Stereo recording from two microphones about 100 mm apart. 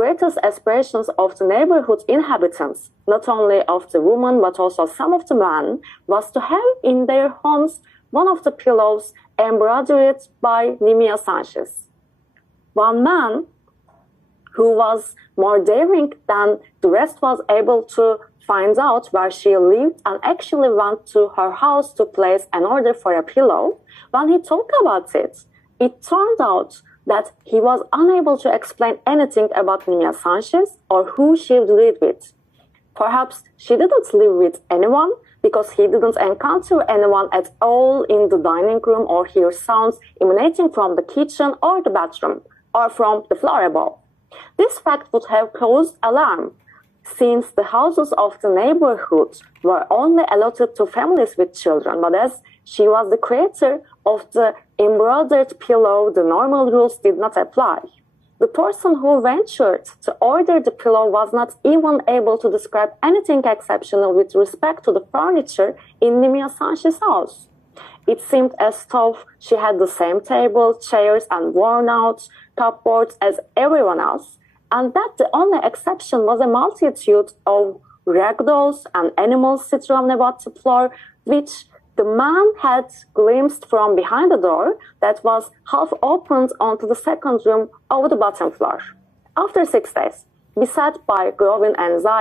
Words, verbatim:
greatest aspirations of the neighborhood inhabitants, not only of the women but also some of the men, was to have in their homes one of the pillows embroidered by Nimia Sanchez. One man who was more daring than the rest was able to find out where she lived and actually went to her house to place an order for a pillow. When he talked about it, it turned out that he was unable to explain anything about Nimia Sanchez or who she lived with. Perhaps she didn't live with anyone because he didn't encounter anyone at all in the dining room or hear sounds emanating from the kitchen or the bathroom or from the floor above. This fact would have caused alarm, since the houses of the neighborhood were only allotted to families with children. But as she was the creator of the embroidered pillow, the normal rules did not apply. The person who ventured to order the pillow was not even able to describe anything exceptional with respect to the furniture in Nimia Sanchez's house. It seemed as though she had the same table, chairs, and worn-out cupboards as everyone else, and that the only exception was a multitude of ragdolls and animals strewn about the floor, which the man had glimpsed from behind the door that was half opened onto the second room over the bottom floor. After six days, beset by growing anxiety,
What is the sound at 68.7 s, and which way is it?
Speech, 40° right (ahead or behind).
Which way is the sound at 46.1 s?
40° right (ahead or behind).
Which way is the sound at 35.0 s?
35° right (ahead or behind).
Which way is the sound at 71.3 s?
15° right (ahead or behind).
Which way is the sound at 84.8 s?
35° right (ahead or behind).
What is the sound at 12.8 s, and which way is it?
Speech, 35° right (ahead or behind).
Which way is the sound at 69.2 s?
35° right (ahead or behind).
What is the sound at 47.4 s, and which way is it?
Speech, 35° right (ahead or behind).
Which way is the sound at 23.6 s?
20° right (ahead or behind).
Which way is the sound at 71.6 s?
35° right (ahead or behind).